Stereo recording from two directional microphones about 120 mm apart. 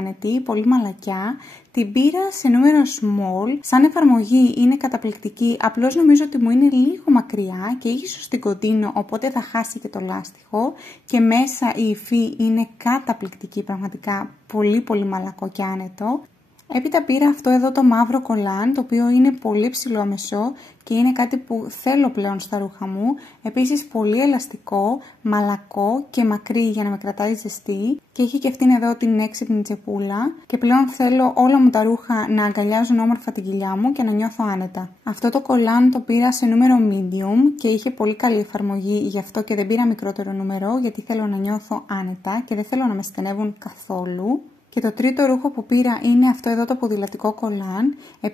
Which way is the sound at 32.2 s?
30° left (ahead or behind).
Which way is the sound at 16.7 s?
30° left (ahead or behind).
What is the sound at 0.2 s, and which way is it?
Speech, 30° left (ahead or behind).